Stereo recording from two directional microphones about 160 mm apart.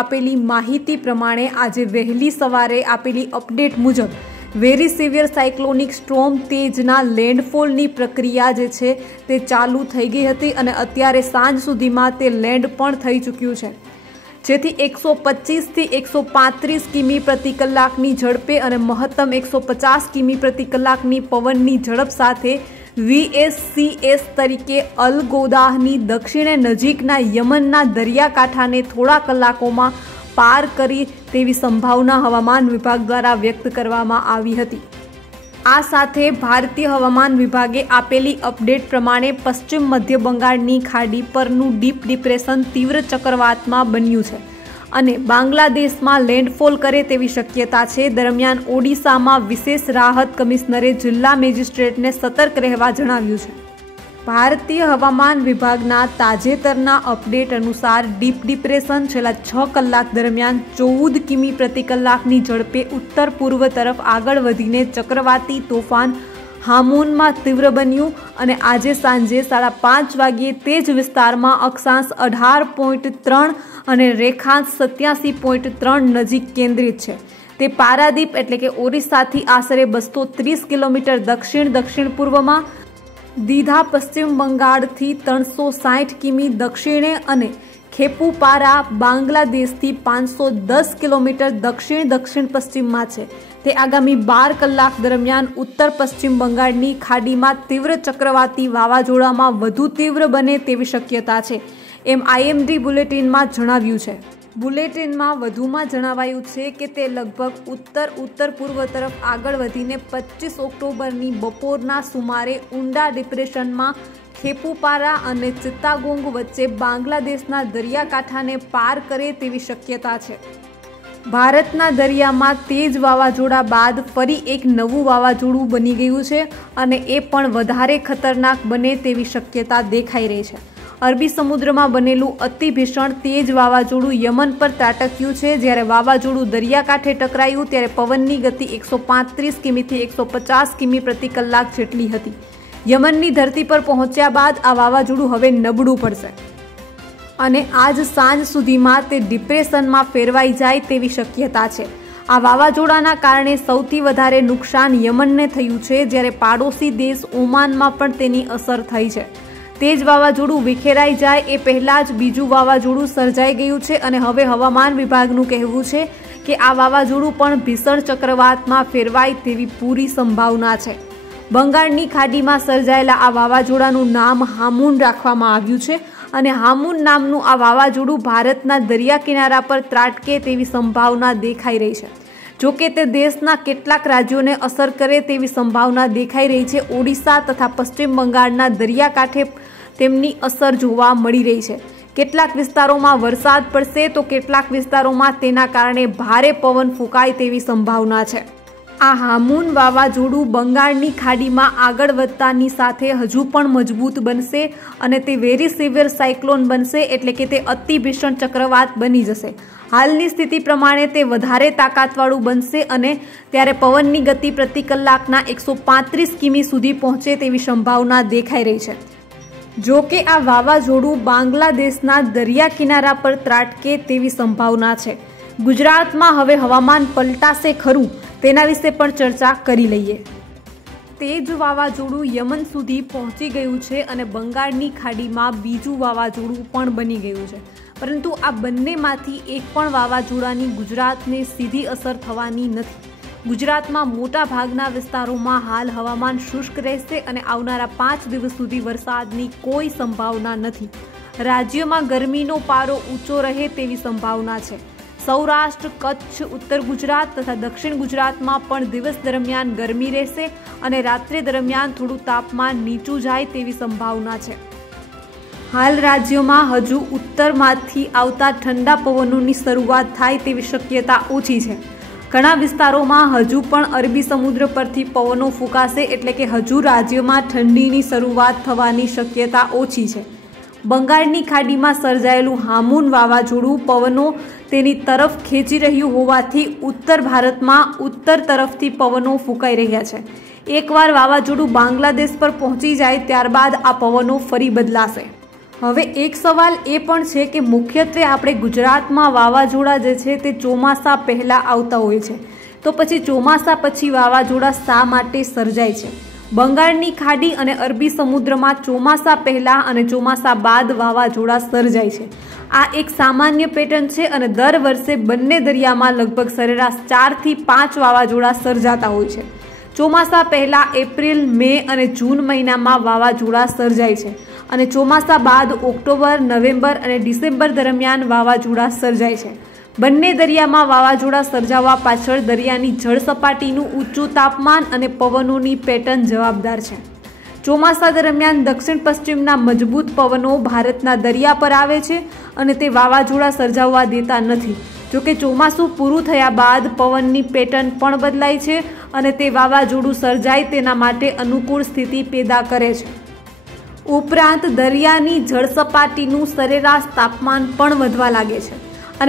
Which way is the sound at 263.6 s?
15° left (ahead or behind).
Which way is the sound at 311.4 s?
20° left (ahead or behind).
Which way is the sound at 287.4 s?
15° left (ahead or behind).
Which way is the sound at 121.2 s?
15° left (ahead or behind).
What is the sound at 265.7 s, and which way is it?
A woman's voice, 15° left (ahead or behind).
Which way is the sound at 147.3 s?
20° left (ahead or behind).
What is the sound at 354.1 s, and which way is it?
A woman's voice, 15° left (ahead or behind).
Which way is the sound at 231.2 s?
15° left (ahead or behind).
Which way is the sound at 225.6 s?
10° left (ahead or behind).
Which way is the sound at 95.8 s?
20° left (ahead or behind).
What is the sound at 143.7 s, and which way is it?
A woman's voice, 15° left (ahead or behind).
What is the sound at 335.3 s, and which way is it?
A woman's voice, 10° left (ahead or behind).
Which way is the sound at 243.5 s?
10° left (ahead or behind).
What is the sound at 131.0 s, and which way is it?
Speech, 10° left (ahead or behind).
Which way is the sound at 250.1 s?
20° left (ahead or behind).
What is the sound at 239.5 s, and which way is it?
A woman's voice, 15° left (ahead or behind).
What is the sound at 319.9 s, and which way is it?
A woman's voice, 5° left (ahead or behind).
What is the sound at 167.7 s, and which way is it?
A woman's voice, 10° left (ahead or behind).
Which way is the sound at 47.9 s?
15° left (ahead or behind).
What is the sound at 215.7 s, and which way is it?
A woman's voice, 10° left (ahead or behind).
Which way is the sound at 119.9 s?
25° left (ahead or behind).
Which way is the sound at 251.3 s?
10° left (ahead or behind).